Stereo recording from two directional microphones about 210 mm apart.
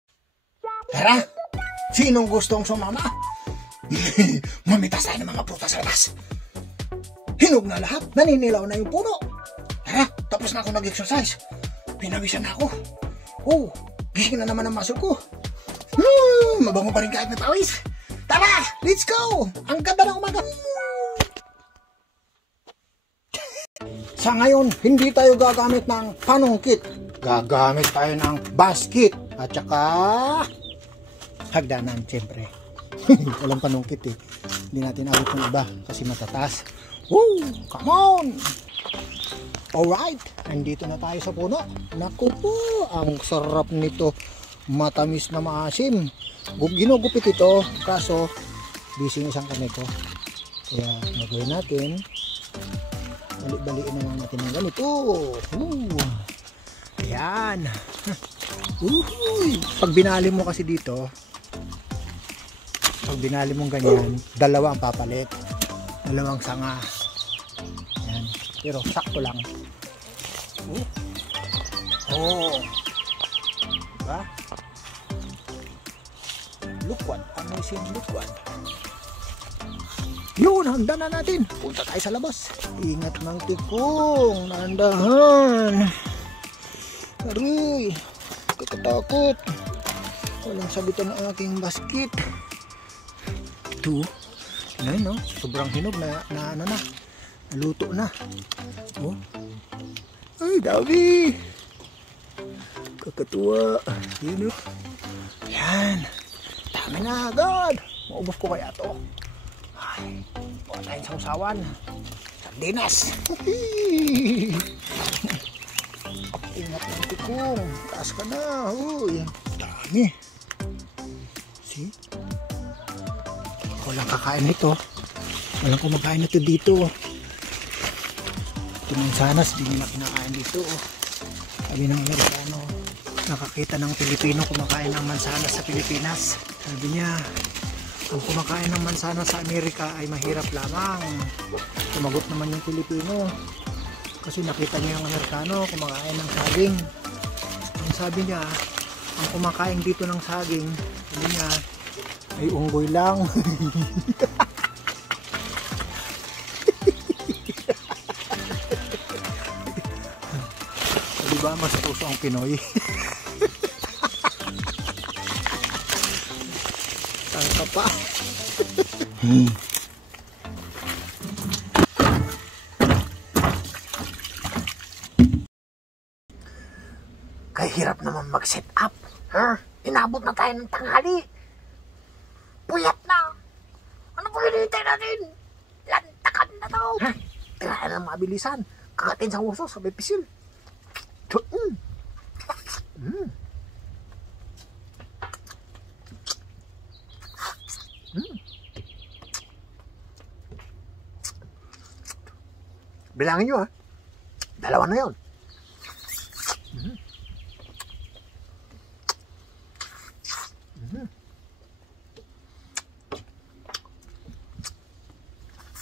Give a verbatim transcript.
Tara! Sinong gustong sumama? Mamitas tayo ng mga prutas sa labas. Hinog na lahat. Naninilaw na yung puno. Tara, tapos na ako nag-exercise. Pinawisan na ako. Oh, gising na naman ang muscle ko. Hmm, mabango pa rin kahit may pawis. Tara, let's go! Ang ganda ng umaga. Sa ngayon, hindi tayo gagamit ng panungkit. Gagamit tayo ng basket. At saka hagdanan, siyempre. Walang panungkit eh. Hindi natin abot ng iba kasi matataas. Woo! Come on! Alright, nandito na tayo sa puno. Naku po, ang sarap nito. Matamis na maasim. Ginugupit ito, kaso busy isang kamay ko. Kaya nagawin natin. Balik-balikin na lang natin ng ganito. Woo! Ayan. Uhuy! Pag binali mo kasi dito, pag binali mong ganyan, dalawa ang papalit. Dalawang sanga. Ayan. Pero sakto lang. Oh. Oh. Diba? Look what. Amazing look what. Yun, handa na natin. Punta tayo sa labas. Ingat ng tikong. Nandahan. Aray. Kakatakot. Walang sabitan ang aking basket. Ito. Ano no? Sobrang hinog na, na ano na. Luto na. Oh. Ay, dami. Kakatuwa. Yun o. Yan. Dami na agad. Maubos ko kaya to. Ay, buka tayong sausawan. Sardinas. Ingat ng tikong. Taas ka na. Uy, dami. See? Walang kakain nito. Walang kumakain nito dito. Ito ng sanas, hindi nila kinakain dito. Sabi ng Amerikano, nakakita ng Pilipino kumakain ng mansanas sa Pilipinas. Sabi niya, ang kumakain ng mansanas sa Amerika ay mahirap lamang. Tumagot naman yung Pilipino. Kasi nakita niya yung Amerikano kumakain ng saging. Ang sabi niya, ang kumakain dito ng saging, sabi niya, ay unggoy lang. Diba mas puso ang Pinoy? Tangka pa. Hmm. Kahirap naman mag-set up. Huh? Inabot na tayo ng tanghali. Puyat na. Ano po hinihintay natin? Lantakan na to. Huh? Tirahan na mabilisan. Kakatin sa uso, sabay pisil. Mm. Mm. Mm. Bilangin nyo ha. Dalawa na yun. Mm. Mm.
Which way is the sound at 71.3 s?
Centre (ahead or behind).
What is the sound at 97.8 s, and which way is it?
Speech, 15° left (ahead or behind).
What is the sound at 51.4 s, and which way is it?
Speech, 20° left (ahead or behind).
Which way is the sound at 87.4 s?
35° left (ahead or behind).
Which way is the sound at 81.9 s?
15° left (ahead or behind).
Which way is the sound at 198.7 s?
5° left (ahead or behind).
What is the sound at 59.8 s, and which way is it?
Speech, 5° left (ahead or behind).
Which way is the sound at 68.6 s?
10° left (ahead or behind).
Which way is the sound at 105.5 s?
15° left (ahead or behind).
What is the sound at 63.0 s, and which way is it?
Speech, 10° left (ahead or behind).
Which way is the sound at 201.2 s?
Centre (ahead or behind).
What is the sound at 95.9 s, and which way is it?
Music, centre (ahead or behind).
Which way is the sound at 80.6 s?
15° left (ahead or behind).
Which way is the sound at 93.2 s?
Centre (ahead or behind).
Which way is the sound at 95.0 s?
Centre (ahead or behind).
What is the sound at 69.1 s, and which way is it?
Speech, 20° left (ahead or behind).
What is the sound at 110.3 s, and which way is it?
Speech, 5° left (ahead or behind).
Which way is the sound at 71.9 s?
10° left (ahead or behind).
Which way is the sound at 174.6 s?
10° left (ahead or behind).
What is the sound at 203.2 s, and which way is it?
Speech, 5° left (ahead or behind).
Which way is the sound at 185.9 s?
5° left (ahead or behind).